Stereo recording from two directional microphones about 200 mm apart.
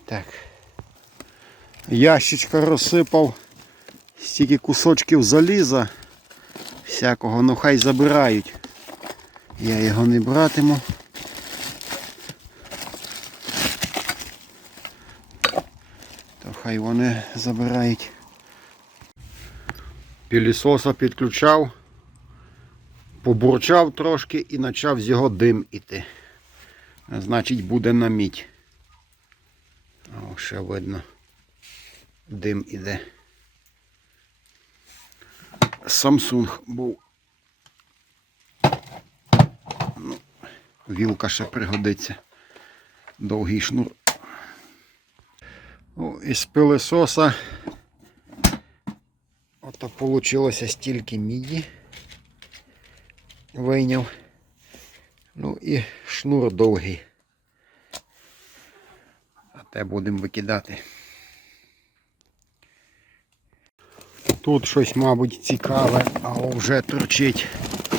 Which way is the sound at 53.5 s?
5° right (ahead or behind).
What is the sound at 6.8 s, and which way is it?
Speech, 10° left (ahead or behind).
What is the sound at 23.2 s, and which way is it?
Speech, 5° left (ahead or behind).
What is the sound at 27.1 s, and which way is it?
Speech, 5° left (ahead or behind).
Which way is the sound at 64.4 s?
5° left (ahead or behind).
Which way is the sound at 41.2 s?
5° left (ahead or behind).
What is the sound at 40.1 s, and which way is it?
Dog, 5° left (ahead or behind).